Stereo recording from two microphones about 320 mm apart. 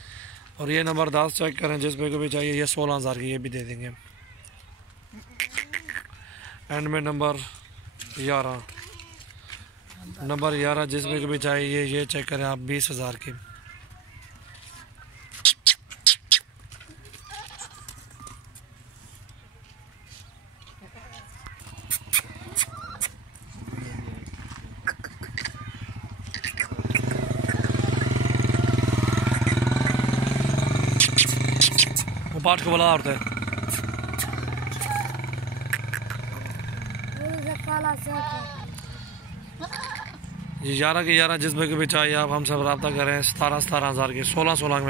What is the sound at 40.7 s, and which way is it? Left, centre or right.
Speech, centre.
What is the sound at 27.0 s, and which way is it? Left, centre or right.
Vehicle, right.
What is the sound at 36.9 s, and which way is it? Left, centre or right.
Vehicle, left.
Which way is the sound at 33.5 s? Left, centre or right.
Left.